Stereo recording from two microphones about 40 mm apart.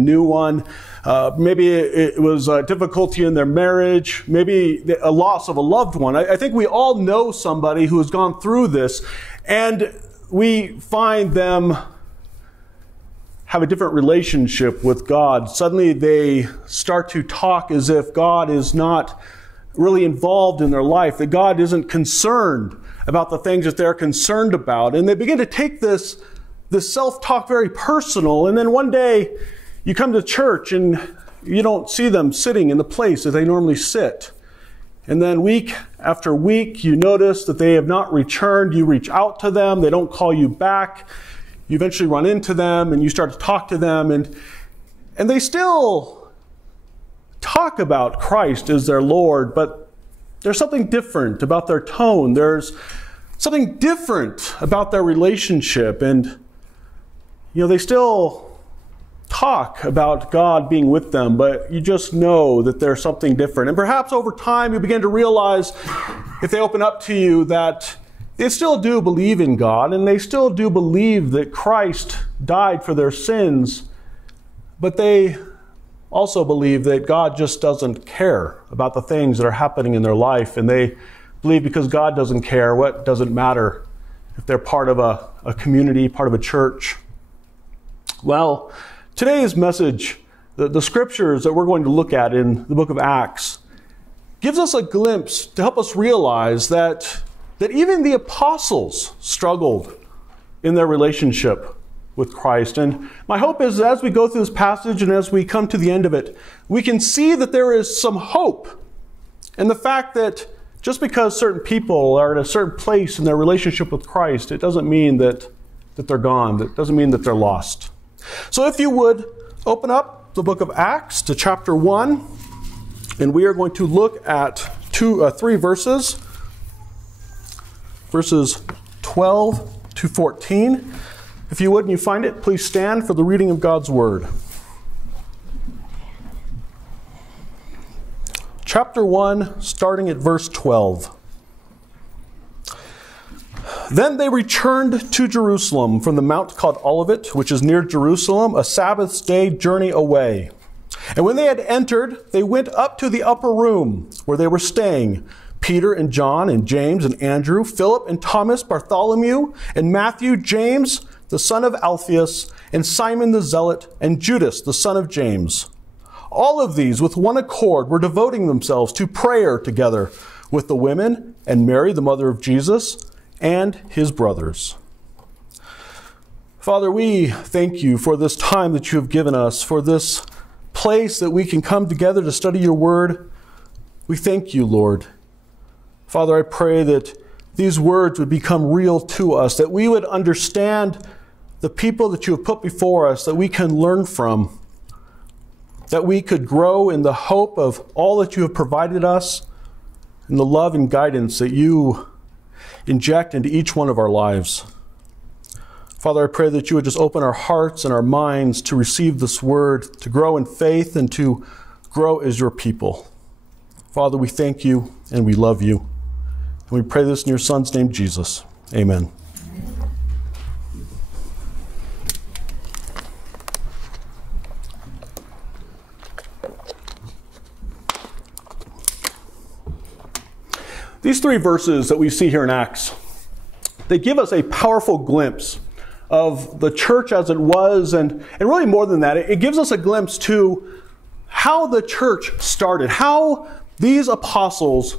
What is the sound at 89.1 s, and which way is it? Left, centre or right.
A man's voice, centre.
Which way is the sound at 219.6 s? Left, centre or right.
Centre.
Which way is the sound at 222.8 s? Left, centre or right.
Centre.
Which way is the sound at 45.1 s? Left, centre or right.
Centre.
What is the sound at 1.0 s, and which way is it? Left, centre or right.
A man's voice, centre.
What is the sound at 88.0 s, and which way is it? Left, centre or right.
Speech, centre.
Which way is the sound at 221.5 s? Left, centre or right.
Centre.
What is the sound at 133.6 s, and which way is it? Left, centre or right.
Speech, centre.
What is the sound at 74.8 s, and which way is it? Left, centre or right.
A man's voice, centre.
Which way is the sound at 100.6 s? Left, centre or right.
Centre.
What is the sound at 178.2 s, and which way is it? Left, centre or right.
A man's voice, centre.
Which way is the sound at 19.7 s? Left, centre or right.
Centre.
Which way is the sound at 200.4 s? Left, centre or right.
Centre.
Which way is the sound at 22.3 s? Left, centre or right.
Centre.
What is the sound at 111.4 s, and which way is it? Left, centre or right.
Speech, centre.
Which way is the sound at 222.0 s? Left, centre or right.
Right.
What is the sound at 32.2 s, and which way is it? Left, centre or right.
Speech, centre.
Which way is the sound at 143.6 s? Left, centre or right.
Centre.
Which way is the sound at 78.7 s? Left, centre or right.
Centre.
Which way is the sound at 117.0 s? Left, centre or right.
Centre.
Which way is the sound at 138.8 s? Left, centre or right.
Centre.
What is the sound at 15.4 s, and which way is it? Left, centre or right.
A man's voice, centre.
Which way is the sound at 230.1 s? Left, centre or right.
Centre.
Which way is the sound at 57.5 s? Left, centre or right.
Centre.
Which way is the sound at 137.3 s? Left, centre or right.
Centre.